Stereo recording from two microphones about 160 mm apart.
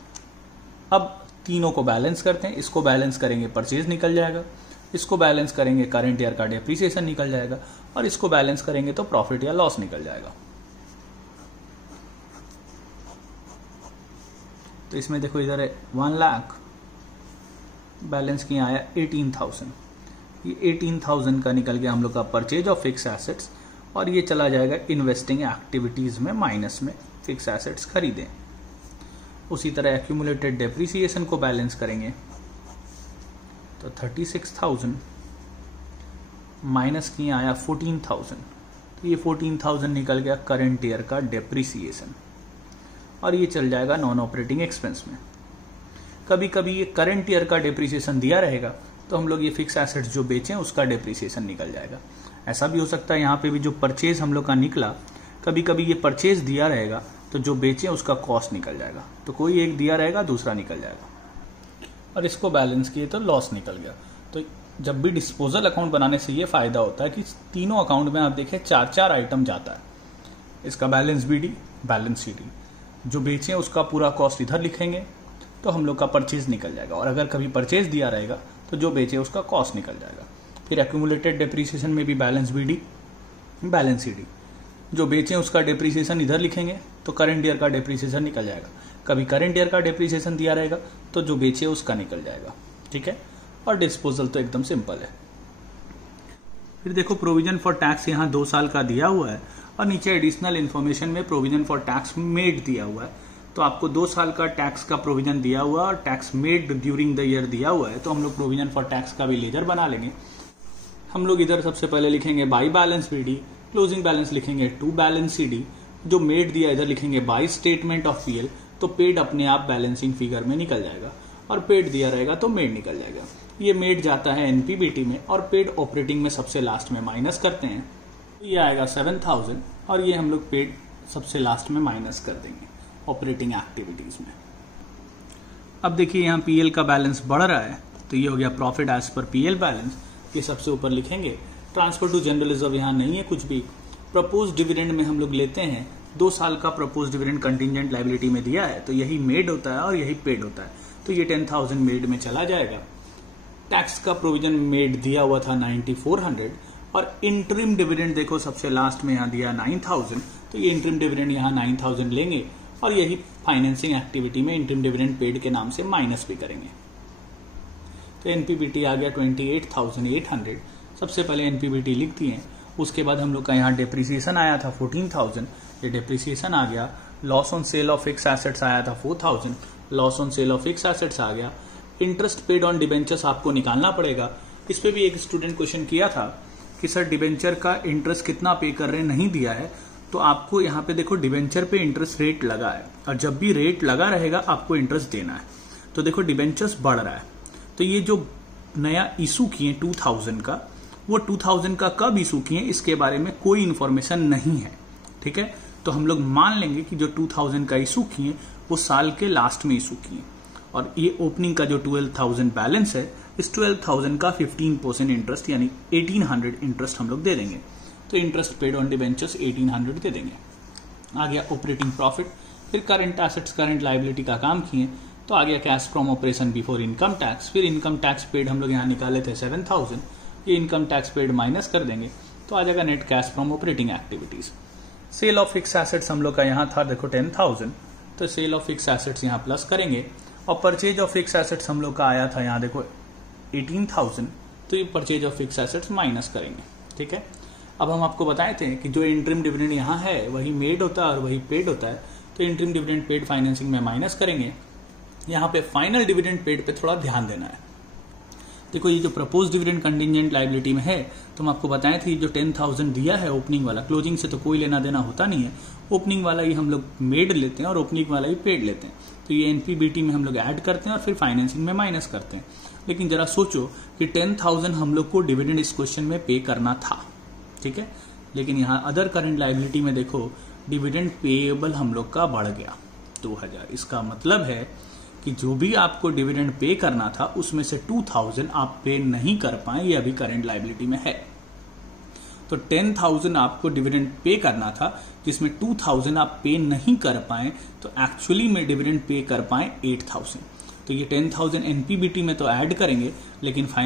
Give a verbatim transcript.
अब तीनों को बैलेंस करते हैं, इसको बैलेंस करेंगे परचेज निकल जाएगा, इसको बैलेंस करेंगे करंट ईयर का डेप्रीसिएशन निकल जाएगा, और इसको बैलेंस करेंगे तो प्रॉफिट या लॉस निकल जाएगा। तो इसमें देखो इधर है वन लाख, बैलेंस किया आया एटीन थाउजेंड, ये एटीन थाउजेंड का निकल गया हम लोग का परचेज ऑफ फिक्स एसेट्स, और ये चला जाएगा इन्वेस्टिंग एक्टिविटीज में माइनस में फिक्स एसेट्स खरीदें। उसी तरह एक्यूमुलेटेड डेप्रीसिएशन को बैलेंस करेंगे तो थर्टी सिक्स थाउजेंड माइनस किया आया फोर्टीन थाउजेंड, तो ये फोर्टीन थाउजेंड निकल गया करंट ईयर का डेप्रीसिएशन, और ये चल जाएगा नॉन ऑपरेटिंग एक्सपेंस में। कभी कभी ये करंट ईयर का डेप्रीसिएशन दिया रहेगा तो हम लोग ये फिक्स एसेट्स जो बेचें उसका डेप्रीसिएशन निकल जाएगा। ऐसा भी हो सकता है यहाँ पे भी जो परचेज हम लोग का निकला, कभी कभी ये परचेज दिया रहेगा तो जो बेचें उसका कॉस्ट निकल जाएगा, तो कोई एक दिया रहेगा दूसरा निकल जाएगा, और इसको बैलेंस किए तो लॉस निकल गया। तो जब भी डिस्पोजल अकाउंट बनाने से ये फायदा होता है कि तीनों अकाउंट में आप देखें चार चार आइटम जाता है, इसका balance B D, balance C D, जो बेचें उसका पूरा कॉस्ट इधर लिखेंगे तो हम लोग का परचेज निकल जाएगा, और अगर कभी परचेज दिया रहेगा तो जो बेचे उसका कॉस्ट निकल जाएगा। फिर एक्यूमुलेटेड डेप्रीसिएशन में भी balance B D, balance C D, जो बेचें उसका डेप्रीसिएशन इधर लिखेंगे तो करंट ईयर का डेप्रीसिएशन निकल जाएगा, कभी करंट ईयर का डेप्रीसिएशन दिया रहेगा तो जो बेचे उसका निकल जाएगा। ठीक है, और डिस्पोजल तो एकदम सिंपल है। फिर देखो प्रोविजन फॉर टैक्स यहाँ दो साल का दिया हुआ है, और नीचे एडिशनल इन्फॉर्मेशन में प्रोविजन फॉर टैक्स मेड दिया हुआ है, तो आपको दो साल का टैक्स का प्रोविजन दिया हुआ और tax made during the year दिया हुआ है, तो हम लोग प्रोविजन फॉर टैक्स का भी लेजर बना लेंगे। हम लोग इधर सबसे पहले लिखेंगे by balance B D, closing balance लिखेंगे टू बैलेंस सी डी, जो मेड दिया इधर लिखेंगे by statement of P L, तो पेड अपने आप बैलेंसिंग फिगर में निकल जाएगा, और पेड दिया रहेगा तो मेड निकल जाएगा। ये मेड जाता है एनपीबीटी में, और पेड ऑपरेटिंग में सबसे लास्ट में माइनस करते हैं, ये आएगा सेवन थाउजेंड, और ये हम लोग पेड सबसे लास्ट में माइनस कर देंगे ऑपरेटिंग एक्टिविटीज में। अब देखिए यहाँ पीएल का बैलेंस बढ़ रहा है, तो ये हो गया profit as per PL balance, ये सबसे ऊपर लिखेंगे। ट्रांसफर टू जनरल रिजर्व यहाँ नहीं है कुछ भी। प्रपोज डिविडेंड में हम लोग लेते हैं, दो साल का प्रपोज डिविडेंड कंटिजेंट लायबिलिटी में दिया है, तो यही मेड होता है और यही पेड होता है, तो ये टेन थाउजेंड मेड में चला जाएगा। टैक्स का प्रोविजन मेड दिया हुआ था नाइन्टी फोर हंड्रेड और इंटरिम डिविडेंड देखो सबसे लास्ट में यहां दिया नाइन थाउजेंड, तो ये इंटरिम डिविडेंड यहां नाइन थाउजेंड लेंगे और यही फाइनेंसिंग एक्टिविटी में इंटरिम डिविडेंड पेड के नाम से माइनस भी करेंगे। तो एनपीबीटी आ गया twenty eight thousand eight hundred. सबसे पहले एनपीबीटी लिख दिए, उसके बाद हम लोग का यहाँ डेप्रिसिएशन आया था फोर्टीन थाउजेंड, ये डेप्रिसिएशन आ गया। Loss on sale of fix assets आया था four thousand, loss on sale of fix assets आ गया। इंटरेस्ट पेड ऑन डिबेंचर्स आपको निकालना पड़ेगा। इस पे भी एक स्टूडेंट क्वेश्चन किया था कि सर डिबेंचर का इंटरेस्ट कितना पे कर रहे हैं, नहीं दिया है, तो आपको यहाँ पे देखो डिबेंचर पे इंटरेस्ट रेट लगा है और जब भी रेट लगा रहेगा आपको इंटरेस्ट देना है। तो देखो डिबेंचर्स बढ़ रहा है, तो ये जो नया इशू किए टू थाउजेंड का, वो टू थाउजेंड का कब इशू किए इसके बारे में कोई इंफॉर्मेशन नहीं है, ठीक है। तो हम लोग मान लेंगे कि जो टू थाउजेंड का इशू किए वो साल के लास्ट में इशू किए और ये ओपनिंग का जो ट्वेल्व थाउजेंड बैलेंस है, इस ट्वेल्व थाउजेंड का फिफ्टीन परसेंट इंटरेस्ट यानी एटीन हंड्रेड इंटरेस्ट हम लोग दे देंगे। तो interest paid on debentures eighteen hundred दे देंगे। आ गया ऑपरेटिंग प्रॉफिट। फिर करंट एसेट्स करंट लायबिलिटी का काम किए तो आ गया cash from operation before income tax. फिर इनकम टैक्स पेड हम लोग यहाँ निकाले थे सेवन थाउजेंड, ये इनकम टैक्स पेड माइनस कर देंगे तो आ जाएगा net cash from operating activities. Cell of fix assets हम लोग का यहाँ था देखो टेन थाउजेंड, तो सेल ऑफ फिक्स एसेट्स यहाँ प्लस करेंगे और परचेज ऑफ फिक्स एसेट्स हम लोग का आया था यहाँ देखो एटीन थाउजेंड, तो ये purchase of fix assets minus करेंगे, ठीक है। अब हम आपको बताए थे कि जो इंटरिम डिविडेंड यहाँ है वही मेड होता है और वही पेड होता है, तो इंटरिम डिविडेंड पेड फाइनेंसिंग में माइनस करेंगे। यहाँ पे फाइनल डिविडेंड पेड पे थोड़ा ध्यान देना है। देखो ये जो प्रपोज डिविडेंड कंटिजेंट लायबिलिटी में है, तो हम आपको बताए थे जो टेन थाउजेंड दिया है ओपनिंग वाला, क्लोजिंग से तो कोई लेना देना होता नहीं है, ओपनिंग वाला ही हम लोग मेड लेते हैं और ओपनिंग वाला ही पेड लेते हैं। तो ये एनपीबीटी में हम लोग ऐड करते हैं और फिर फाइनेंसिंग में माइनस करते हैं। लेकिन जरा सोचो कि टेन थाउजेंड हम लोग को डिविडेंड इस क्वेश्चन में पे करना था, ठीक है, लेकिन यहाँ अदर करंट लायबिलिटी में देखो डिविडेंड पेएबल हम लोग का बढ़ गया दो हजार। इसका मतलब है कि जो भी आपको डिविडेंड पे करना था उसमें से टू थाउजेंड आप पे नहीं कर पाए, ये अभी करंट लायबिलिटी में है। तो टेन थाउजेंड आपको डिविडेंड पे करना था जिसमें टू थाउजेंड आप पे नहीं कर पाए, तो एक्चुअली में डिविडेंड पे कर पाए एट थाउजेंड। तो ये टेन थाउजेंड एनपीबीटी में तो ऐड करेंगे लेकिन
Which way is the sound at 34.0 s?
25° right (ahead or behind).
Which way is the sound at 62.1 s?
35° right (ahead or behind).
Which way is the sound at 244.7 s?
35° right (ahead or behind).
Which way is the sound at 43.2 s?
25° right (ahead or behind).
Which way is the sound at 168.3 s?
35° right (ahead or behind).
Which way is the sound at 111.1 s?
35° right (ahead or behind).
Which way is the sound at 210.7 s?
25° right (ahead or behind).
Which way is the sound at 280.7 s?
30° right (ahead or behind).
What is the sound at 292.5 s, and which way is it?
Speech, 40° right (ahead or behind).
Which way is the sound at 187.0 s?
20° right (ahead or behind).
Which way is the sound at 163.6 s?
40° right (ahead or behind).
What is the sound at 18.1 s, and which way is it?
Speech, 30° right (ahead or behind).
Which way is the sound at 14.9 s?
25° right (ahead or behind).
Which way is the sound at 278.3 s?
30° right (ahead or behind).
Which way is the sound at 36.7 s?
25° right (ahead or behind).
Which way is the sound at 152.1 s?
35° right (ahead or behind).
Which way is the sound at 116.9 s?
35° right (ahead or behind).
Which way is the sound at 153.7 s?
40° right (ahead or behind).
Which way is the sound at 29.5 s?
25° right (ahead or behind).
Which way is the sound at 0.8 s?
30° right (ahead or behind).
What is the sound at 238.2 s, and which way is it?
A man's voice, 25° right (ahead or behind).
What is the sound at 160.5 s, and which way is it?
A man's voice, 40° right (ahead or behind).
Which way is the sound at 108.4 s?
35° right (ahead or behind).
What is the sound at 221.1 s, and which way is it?
Speech, 35° right (ahead or behind).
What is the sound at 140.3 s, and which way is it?
A man's voice, 40° right (ahead or behind).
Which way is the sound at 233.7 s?
35° right (ahead or behind).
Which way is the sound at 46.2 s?
25° right (ahead or behind).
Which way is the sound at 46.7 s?
25° right (ahead or behind).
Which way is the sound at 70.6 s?
30° right (ahead or behind).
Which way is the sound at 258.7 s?
35° right (ahead or behind).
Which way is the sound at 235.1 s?
20° right (ahead or behind).